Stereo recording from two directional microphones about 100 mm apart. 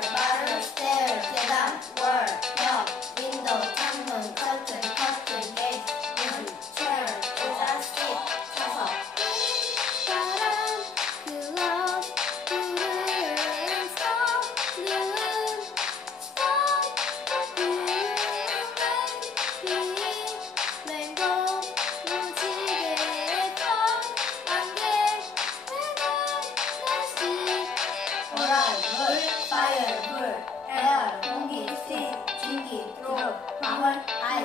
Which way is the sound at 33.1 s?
5° right (ahead or behind).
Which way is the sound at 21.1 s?
5° right (ahead or behind).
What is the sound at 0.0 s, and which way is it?
Music, 5° right (ahead or behind).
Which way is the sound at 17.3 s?
5° right (ahead or behind).